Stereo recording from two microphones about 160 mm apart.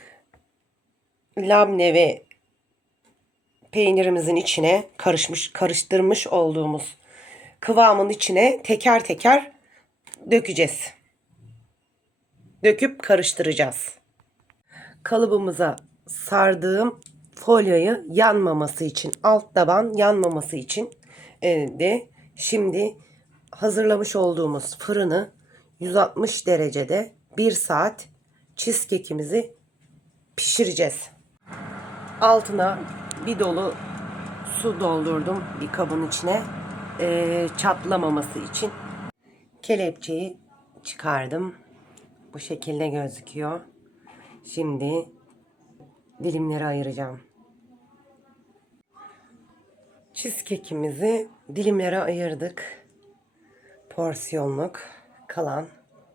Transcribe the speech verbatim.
labne ve peynirimizin içine karışmış, karıştırmış olduğumuz kıvamın içine teker teker dökeceğiz. Döküp karıştıracağız. Kalıbımıza sardığım folyoyu yanmaması için, alt taban yanmaması için de şimdi hazırlamış olduğumuz fırını yüz altmış derecede bir saat cheesecake'imizi pişireceğiz. Altına bir dolu su doldurdum bir kabın içine e, çatlamaması için. Kelepçeyi çıkardım. Bu şekilde gözüküyor. Şimdi dilimlere ayıracağım. Cheesecake'imizi dilimlere ayırdık. Porsiyonluk kalan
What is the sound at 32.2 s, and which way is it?
Speech, 10° right (ahead or behind).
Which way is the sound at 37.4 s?
10° right (ahead or behind).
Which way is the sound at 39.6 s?
Centre (ahead or behind).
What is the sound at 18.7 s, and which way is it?
Speech, 20° right (ahead or behind).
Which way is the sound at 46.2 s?
20° right (ahead or behind).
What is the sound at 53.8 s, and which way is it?
Speech, 15° right (ahead or behind).